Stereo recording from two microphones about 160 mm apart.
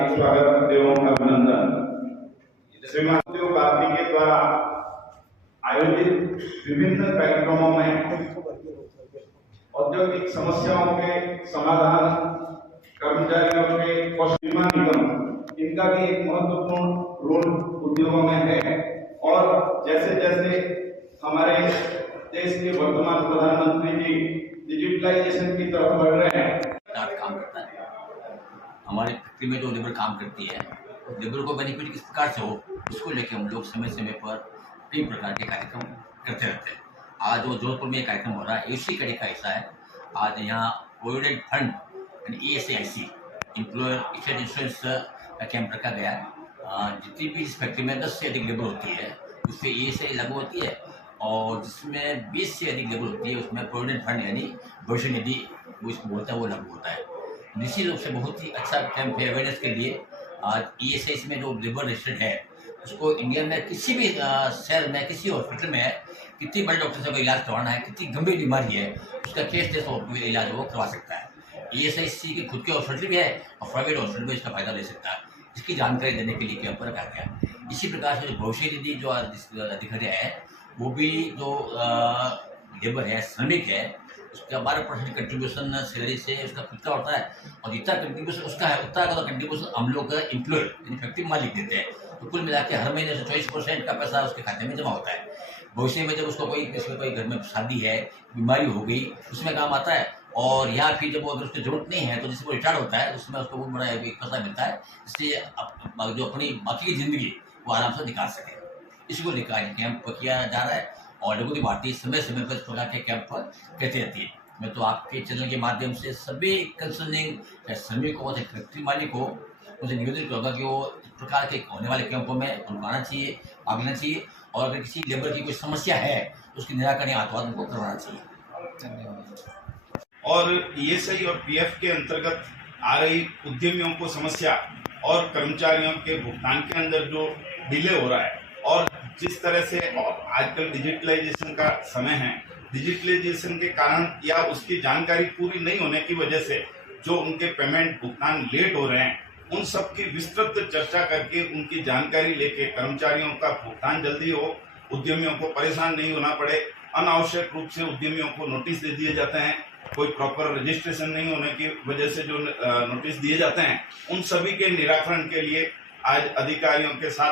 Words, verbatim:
स्वागत एवं अभिनंदन। श्रीमान उद्योग भारती के द्वारा आयोजित विभिन्न कार्यक्रमों में औद्योगिक समस्याओं के समाधान, कर्मचारियों के कौशल निगम, इनका भी एक महत्वपूर्ण रोल उद्योगों में है। और जैसे जैसे हमारे देश के वर्तमान प्रधानमंत्री जी डिजिटलाइजेशन की तरफ बढ़ रहे हैं, काम करता है हमारी फैक्ट्री में जो लेबर काम करती है, लेबर को बेनिफिट किस प्रकार से हो, उसको लेकर हम लोग समय समय पर कई प्रकार के कार्यक्रम करते रहते हैं। आज वो जोधपुर में कार्यक्रम हो रहा है, इसी कड़ी का हिस्सा है। आज यहाँ प्रोविडेंट फंड यानी E S I C employer state insurance का कैंप रखा गया है। जितनी भी इस फैक्ट्री में दस से अधिक लेबर होती है उससे ई एस आई लागू होती है, और जिसमें बीस से अधिक लेबर होती है उसमें प्रोविडेंट फंड यानी भविष्य निधि वो इसको बोलता है, वो लागू होता है। निश्चित रूप से बहुत ही अच्छा कैंप है अवेयरनेस के लिए। आज ई एस आई सी में जो लेबर रजिस्टर्ड है उसको इंडिया में किसी भी शहर में किसी हॉस्पिटल में कितनी बड़े डॉक्टर से कोई इलाज करवाना है, कितनी गंभीर बीमारी है, उसका केस जैसा इलाज वो करवा सकता है। ई एस आई सी के खुद के हॉस्पिटल भी है और प्राइवेट हॉस्पिटल में इसका फायदा ले सकता है। इसकी जानकारी देने के लिए कैंप रखा गया। इसी प्रकार से जो भविष्य निधि जो अधिकारी है वो भी जो लेबर है, श्रमिक है, उसका बारह परसेंट कंट्रीब्यूशन सैलरी से उसका खुद का होता है, और जितना कंट्रीब्यूशन उसका है उतना का तो कंट्रीब्यूशन हम लोग एम्प्लॉयर यानी फैक्ट्री मालिक देते हैं। तो कुल मिला के हर महीने से चौबीस परसेंट का पैसा उसके खाते में जमा होता है। भविष्य में जब उसको कोई किसी कोई घर में शादी है, बीमारी हो गई, उसमें काम आता है। और या फिर जब वो अगर उसकी जरूरत नहीं है तो जिसको रिटायर्ड होता है उसमें उसको बहुत बड़ा एक पैसा मिलता है, इसलिए जो अपनी बाकी की जिंदगी वो आराम से निकाल सके। इसको लेकर कैंप किया जा रहा है और डब्ल्यू भारती समय समय पर इस प्रकार के कैंप कहती रहती है। मैं तो आपके चैनल के माध्यम से सभी कंसर्निंग चाहे श्रमिक हो चाहे फैक्ट्री मालिक हो मुझे निवेदन करूँगा कि वो इस प्रकार के होने वाले कैंपों में उनको आना चाहिए, भाग लेना चाहिए, और अगर किसी लेबर की कोई समस्या है तो उसकी निराकरण आत्मवाद उनको करवाना चाहिए। धन्यवाद। और ई एस आई और पी एफ के अंतर्गत आ रही उद्यमियों को समस्या और कर्मचारियों के भुगतान के अंदर जो डिले हो रहा है, और जिस तरह से आजकल डिजिटलाइजेशन का समय है, डिजिटलाइजेशन के कारण या उसकी जानकारी पूरी नहीं होने की वजह से जो उनके पेमेंट भुगतान लेट हो रहे हैं, उन सब की विस्तृत चर्चा करके उनकी जानकारी लेके कर्मचारियों का भुगतान जल्दी हो, उद्यमियों को परेशान नहीं होना पड़े। अनावश्यक रूप से उद्यमियों को नोटिस दे दिए जाते हैं, कोई प्रॉपर रजिस्ट्रेशन नहीं होने की वजह से जो नोटिस दिए जाते हैं, उन सभी के निराकरण के लिए आज अधिकारियों के साथ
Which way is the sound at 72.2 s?
20° right (ahead or behind).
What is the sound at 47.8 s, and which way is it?
Speech, 20° right (ahead or behind).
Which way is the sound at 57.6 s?
20° right (ahead or behind).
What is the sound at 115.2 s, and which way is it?
A man's voice, 20° right (ahead or behind).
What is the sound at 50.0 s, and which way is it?
Speech, 20° right (ahead or behind).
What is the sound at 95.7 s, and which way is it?
A man's voice, 20° right (ahead or behind).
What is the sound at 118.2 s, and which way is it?
A man's voice, 20° right (ahead or behind).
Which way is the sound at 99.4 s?
20° right (ahead or behind).